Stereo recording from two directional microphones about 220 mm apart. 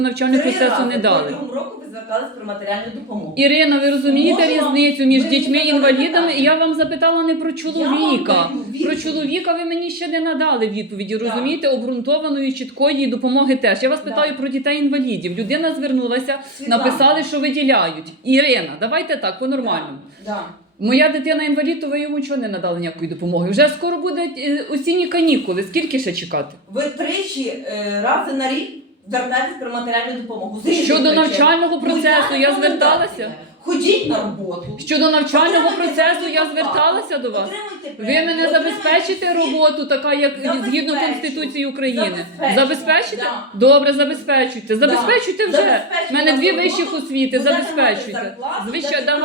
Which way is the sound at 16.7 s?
45° right (ahead or behind).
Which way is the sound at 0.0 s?
50° right (ahead or behind).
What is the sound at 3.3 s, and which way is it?
A woman's voice, 45° right (ahead or behind).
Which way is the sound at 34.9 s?
50° right (ahead or behind).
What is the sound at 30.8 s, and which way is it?
A woman's voice, 50° right (ahead or behind).